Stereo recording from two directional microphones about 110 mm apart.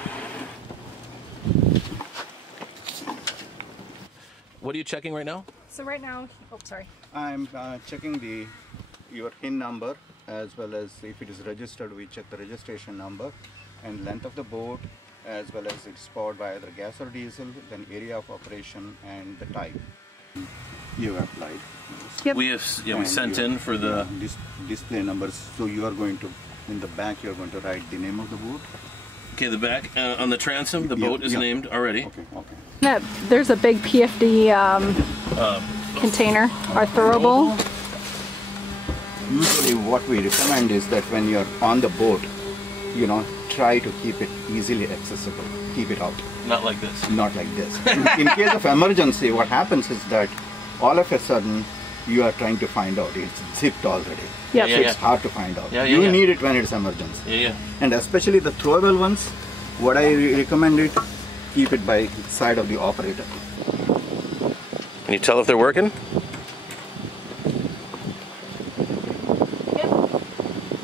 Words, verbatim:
What are you checking right now? So right now, oh sorry. I'm uh, checking the your H I N number, as well as if it is registered, we check the registration number and length of the boat, as well as it's powered by either gas or diesel, then area of operation and the type. You applied. Yep. We have yeah, we sent in for the dis display numbers. So you are going to, in the back, you are going to write the name of the boat. Okay, the back uh, on the transom, the boat yep, is yep. named already. Okay, okay. Yeah, there's a big P F D um, um, container, our throwable. Usually, what we recommend is that when you're on the boat, you know, try to keep it easily accessible. Keep it out. Not like this. Not like this. in, in case of emergency, what happens is that all of a sudden you are trying to find out. It's zipped already. Yep. Yeah, so yeah. It's hard to find out. Yeah, yeah, you yeah. need it when it's emergency. Yeah, yeah. And especially the throwable ones, what I re recommend it, keep it by the side of the operator. Can you tell if they're working?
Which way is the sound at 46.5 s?
5° right (ahead or behind).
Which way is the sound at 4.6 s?
5° right (ahead or behind).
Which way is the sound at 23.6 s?
15° left (ahead or behind).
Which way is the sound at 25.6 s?
5° right (ahead or behind).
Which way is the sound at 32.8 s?
Centre (ahead or behind).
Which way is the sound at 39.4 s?
5° left (ahead or behind).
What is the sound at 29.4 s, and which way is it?
Speech, 20° left (ahead or behind).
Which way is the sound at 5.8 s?
20° left (ahead or behind).